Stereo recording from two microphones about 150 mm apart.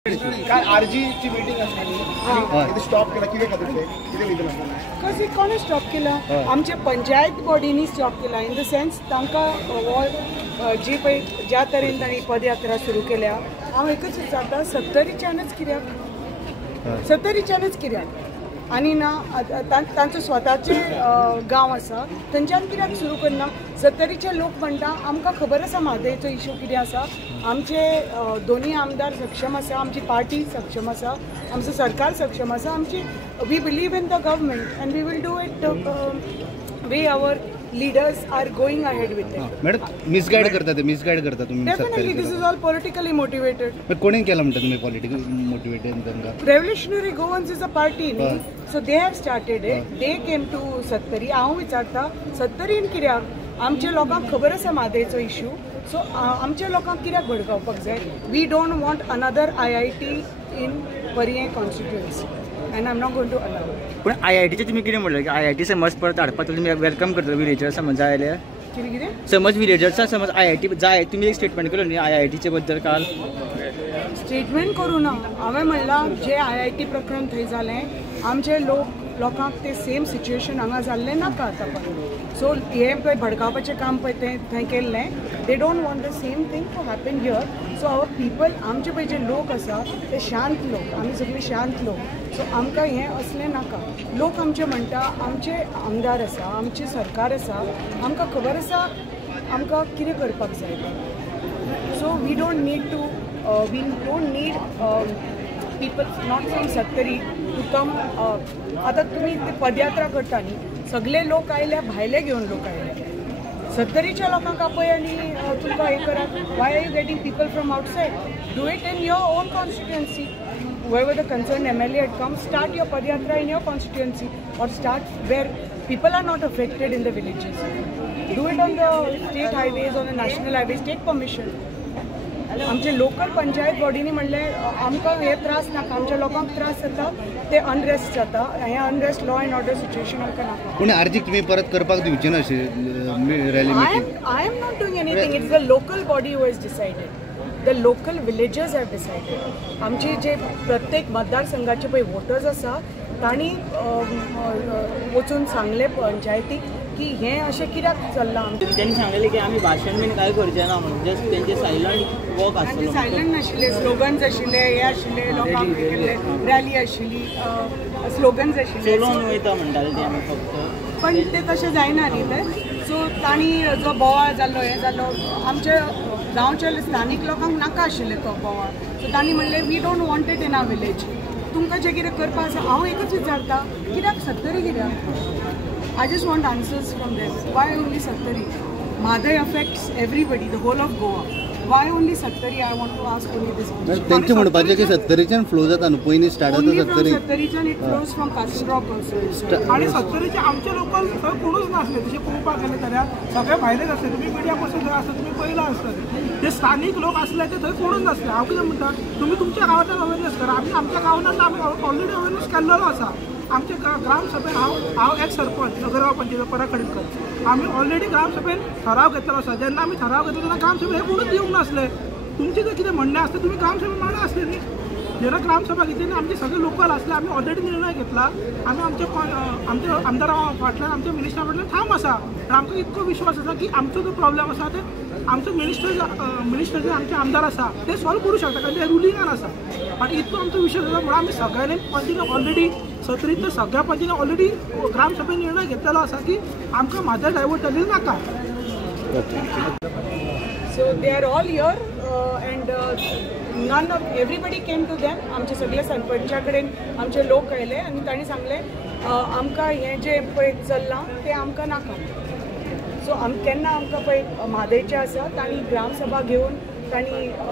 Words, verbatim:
काल आरजीची मीटिंग असली इथे स्टॉप केला किती कदरते किती विधन कशी कोणी स्टॉप केला आमचे पंचायत बॉडीनी स्टॉप केला इन द सेन्स तांका जी पळय ज्या तरेन तांणी पदयात्रा सुरू केल्या हांव एकच विचारता सत्तरीच्यानच कित्याक सत्तरीच्यानच कित्याक आनी ना तांचो स्वताचे गांव आसा थंयच्यान कित्याक सुरू करना सत्तरीचे लोक म्हणटा आमकां खबर आसा म्हादयचो इशू कितें आसा आमचे दोनी आमदार सक्षम आसा आमची पार्टी सक्षम आसा आमचो सरकार सक्षम आसा आमची we believe in the government and we will do it way our leaders are going ahead with it. Madam, misguide करता ते misguide करता तुम्ही. Definitely, this is all politically motivated. पण कोणी केलं म्हणता तुम्ही politically motivated त्यांना? Revolutionary Goans is a party, so they have started it. They came to सत्तरी. हांव विचारता सत्तरीन कित्याक आमच्या लोकांक खबर आसा म्हादयचो इशू सो आमच्या लोकांक कित्याक भडकावपाक जाय we don't want another I I T in पर्ये constituency and I'm not going to allow it. पण आयआयटीचे तुम्ही कितें म्हणलें की आयआयटी समज परत हाडपाक तुम्ही वेलकम करता विलेजर्स समज जाय जाल्यार कितें कितें समज विलेजर्सां समज आयआयटी जाय तुम्ही एक स्टेटमेंट केलो न्ही आयआयटीचे बद्दल काल स्टेटमेंट करूं ना हांवें म्हणलां जे आयआयटी प्रकरण थंय जालें आमचे लोक लोकांक ते सेम सिच्युएशन हांगा जाल्लें नाका आतां पर्यंत सो हे पळय भडकावपाचें काम पळय तें थंय केल्लें they don't want the same thing to happen here so our people आमचे पळय जे लोक आसा ते शांत लोक आमी सगळीं शांत लोक सो आमकां हें असलें नाका लोक आमचे म्हणटा आमचे आमदार आसा आमचे सरकार आसा आमकां खबर आसा आमकां कितें करपाक जाय तें so we don't need to we don't need people not from Sattari to come आतां तुमी पदयात्रा करता न्ही सगळे लोक आयले भायले घेवन लोक आयले सत्तरीच्या लोकांक आपय आनी तुमकां हें करात वाय are you getting people from outside do it in your own constituency wherever the concerned M L A had come, start your padayatra in your constituency or start where people are not affected in the villages. Do it on the state highways, on the national highways, take permission. आमचे local panchayat बॉडीनी म्हणलें आमकां हे त्रास नाका आमच्या लोकांक त्रास जाता ते अनरेस्ट जाता हे unrest law and order situation आमकां नाका पूण आर्जीक तुमी परत करपाक दिवचे ना अशें rally meeting I am not doing anything it's the local body who has decided the local villagers have decided आमचे जे प्रत्येक मतदारसंघाचे पळय वोटर्स आसा तांणी वचून सांगले पंचायतीक की हें अशें कित्याक चल्लां तेणी सांगलेलें की आमी भाशण बीन कांय करचें ना म्हणून जस्ट तेंचे सायलंट वॉक आसलो सायलंट नाशिल्ले स्लोगन्स आशिल्ले हे आशिल्ले लोकांक केल्ले रॅली आशिल्ली स्लोगन्स आशिल्ले चलोवन वयता म्हणटाले ते आमी फक्त पण ते तशें जायना न्ही ते सो तांणी जो बोवाळ जाल्लो हें जालो आमचे गांवच्या स्थानीक लोकांक नाका आशिल्ले तो बोवाळ सो तांणी म्हणलें we don't want it in our village तुमकां जें कितें करपाक आसा हांव एकच विचारता कित्याक सत्तरी कित्याक I just want answers from them Y only Sattari Mhadei affects everybody the whole of Goa Y only Sattari I want to ask only this तेंचे म्हणपाचें की सत्तरीच्यान फ्लो जाता न्हू पयलीं स्टार्ट जाता सत्तरी सत्तरीच्यान it flows from कास्टल rock also आनी सत्तरीचे आमचे लोकल थंय कोणूच नासले तशें पळोवपाक गेले जाल्यार सगळे भायलेच आसले तुमी मिडिया पर्सन थंय आसता तुमी पयला आसतले जे स्थानीक लोक असले ते थंय कोणूच नासले हांव कितें म्हणटा तुमी तुमच्या गांवांतल्यान अवेरनेस करा आमी आमच्या गांवांत आमी ऑलरेडी अवेरनेस केल्लो आसा आमचे ग्राम सभेन हांव हांव एक सरपंच नगरगांव पंचायत परा खडीकर आमी ऑलरेडी ग्राम सभेन ठराव घेतलो आसा जेन्ना आमी ठराव घेतलो तेन्ना ग्राम सभेन हे कोणूच दिवंक नासले तुमचे जर कितें म्हणणें आसता तुमी ग्राम सभेन मांडा आसले न्ही जेन्ना ग्राम सभा घेतली आमचे सगळे लोकल आसले आमी ऑलरेडी निर्णय घेतला आमी आमचे आमचे आमदारा फाटल्यान आमच्या मिनिस्टरा फाटल्यान ठाम आसा आमकां इतको विश्वास आसा की आमचो जो प्रॉब्लेम आसा ते आमचो मिनिस्टर मिनिस्टर जे आमचे आमदार आसा ते सॉल्व करूं शकता कारण ते रुलिंगान आसा बट इतको आमचो विशय आसा म्हणून आमी सगळ्यांनी पंचायतीन ऑलरेडी सत्तरींतल्या सगळ्या पंचायतीन ऑलरेडी ग्राम सभेन निर्णय घेतलेलो आसा की आमकां म्हादय डायवर्ट जाल्ली नाका सो they are all here and none of everybody came to them आमचे सगळे सरपंचा कडेन आमचे लोक आयले आनी तांणी सांगले आमकां हें जें पळय चल्लां तें आमकां नाका सो आम केन्ना आमकां पळय म्हादयचें आसा तांणी ग्राम सभा घेवन तांणी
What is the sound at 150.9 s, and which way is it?
Speech, 10° left (ahead or behind).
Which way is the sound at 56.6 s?
50° left (ahead or behind).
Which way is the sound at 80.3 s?
10° left (ahead or behind).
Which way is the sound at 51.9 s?
15° left (ahead or behind).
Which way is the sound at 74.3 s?
5° left (ahead or behind).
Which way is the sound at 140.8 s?
60° left (ahead or behind).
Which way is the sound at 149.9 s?
45° left (ahead or behind).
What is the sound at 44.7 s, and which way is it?
A woman's voice, 50° left (ahead or behind).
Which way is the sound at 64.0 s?
10° left (ahead or behind).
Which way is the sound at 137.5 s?
10° left (ahead or behind).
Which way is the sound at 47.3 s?
15° left (ahead or behind).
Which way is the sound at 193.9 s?
45° right (ahead or behind).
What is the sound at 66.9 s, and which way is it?
A man's voice, 20° left (ahead or behind).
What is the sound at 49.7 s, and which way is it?
A woman's voice, 45° left (ahead or behind).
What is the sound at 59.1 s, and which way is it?
A woman's voice, 5° left (ahead or behind).